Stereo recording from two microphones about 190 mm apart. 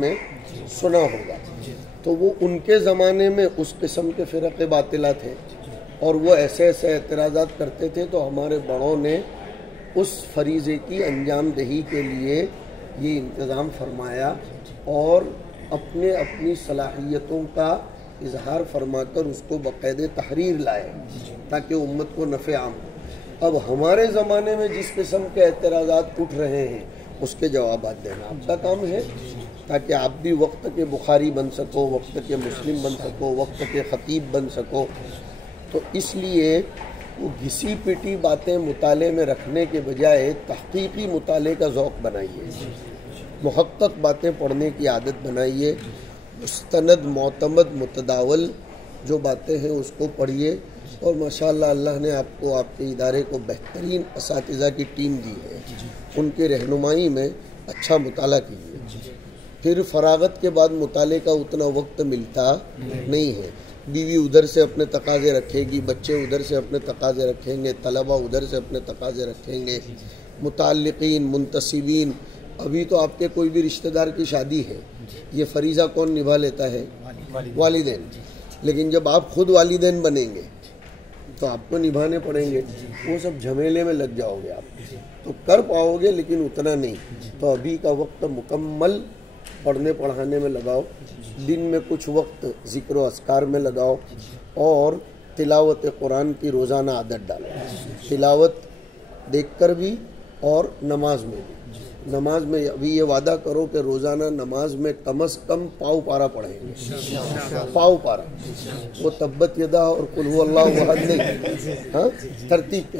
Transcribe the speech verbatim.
में सुना होगा, तो वो उनके ज़माने में उस किस्म के फ़िरक़े बातिला थे और वो ऐसे ऐसे एतराज़ात करते थे। तो हमारे बड़ों ने उस फरीज़े की अंजाम दही के लिए ये इंतज़ाम फरमाया और अपने अपनी सलाहियतों का इजहार फरमाकर उसको बाकायदे तहरीर लाए ताकि उम्मत को नफ़े आम हो। अब हमारे ज़माने में जिस किस्म के एतराज़ात उठ रहे हैं उसके जवाब देना आपका काम है, ताकि आप भी वक्त के बुखारी बन सको, वक्त के मुस्लिम बन सको, वक्त के ख़तीब बन सको। तो इसलिए वो घिसी पिटी बातें मुताले में रखने के बजाय तहक़ीक़ी मुताले का ज़ौक़ बनाइए, मुहक़्क़क़ बातें पढ़ने की आदत बनाइए, मुस्तनद मोतमद मुतदावल जो बातें हैं उसको पढ़िए। और माशाअल्लाह अल्लाह ने आपको आपके इदारे को बेहतरीन असातिज़ा की टीम दी है, उनके रहनुमाई में अच्छा मुताला कीजिए। फिर फरागत के बाद मुताले का उतना वक्त मिलता नहीं है, बीवी उधर से अपने तकाज़े रखेगी, बच्चे उधर से अपने तकाज़े रखेंगे, तलबा उधर से अपने तकाज़े रखेंगे, मुताल्लिक़ीन मुंतसिबीन। अभी तो आपके कोई भी रिश्तेदार की शादी है, ये फरीज़ा कौन निभा लेता है? वालिदैन। लेकिन जब आप खुद वालिदैन बनेंगे तो आपको निभाने पड़ेंगे, वो सब झमेले में लग जाओगे आप, तो कर पाओगे लेकिन उतना नहीं। तो अभी का वक्त मुकम्मल पढ़ने पढ़ाने में लगाओ, दिन में कुछ वक्त ज़िक्र व अस्कार में लगाओ और तिलावत कुरान की रोज़ाना आदत डालो, तिलावत देखकर भी और नमाज में भी। नमाज में अभी ये वादा करो कि रोज़ाना नमाज में कम अज़ कम पाव पारा पढ़ेंगे, पाव पारा, वो तब्बत यदा और कुल हु अल्लाहु अहद नहीं, हाँ तरतीब।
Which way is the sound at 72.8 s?
55° right (ahead or behind).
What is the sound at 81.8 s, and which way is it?
A man's voice, 20° right (ahead or behind).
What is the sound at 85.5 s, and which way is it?
A man's voice, 15° right (ahead or behind).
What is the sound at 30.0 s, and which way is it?
A man's voice, 20° right (ahead or behind).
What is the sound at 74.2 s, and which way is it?
A man's voice, 55° right (ahead or behind).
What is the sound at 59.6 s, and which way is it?
A man's voice, 25° right (ahead or behind).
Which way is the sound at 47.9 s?
55° right (ahead or behind).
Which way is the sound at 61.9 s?
30° right (ahead or behind).